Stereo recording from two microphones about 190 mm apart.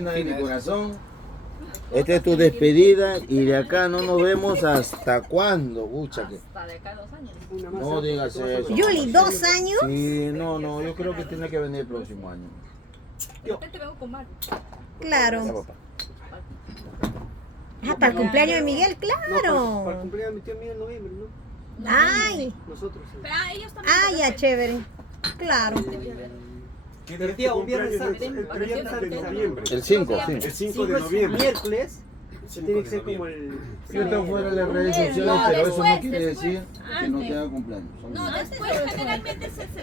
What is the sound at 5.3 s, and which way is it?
Speech, 20° left (ahead or behind).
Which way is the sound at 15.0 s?
45° right (ahead or behind).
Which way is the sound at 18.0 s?
45° right (ahead or behind).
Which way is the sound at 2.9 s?
10° right (ahead or behind).